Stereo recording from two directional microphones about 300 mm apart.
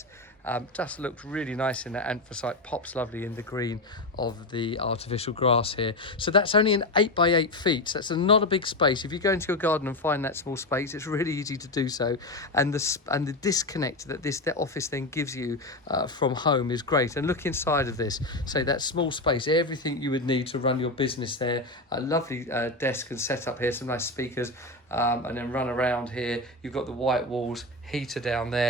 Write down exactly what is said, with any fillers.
Um, just looks really nice in that anthracite, pops lovely in the green of the artificial grass here. So that's only an eight by eight feet, so that's a, not a big space. If you go into your garden and find that small space, it's really easy to do so. And the, and the disconnect that this the office then gives you uh, from home is great. And look inside of this, so that small space, everything you would need to run your business there. A lovely uh, desk and setup here, some nice speakers, um, and then run around here. You've got the white walls, heater down there.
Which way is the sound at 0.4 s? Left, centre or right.
Centre.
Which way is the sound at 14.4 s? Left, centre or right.
Centre.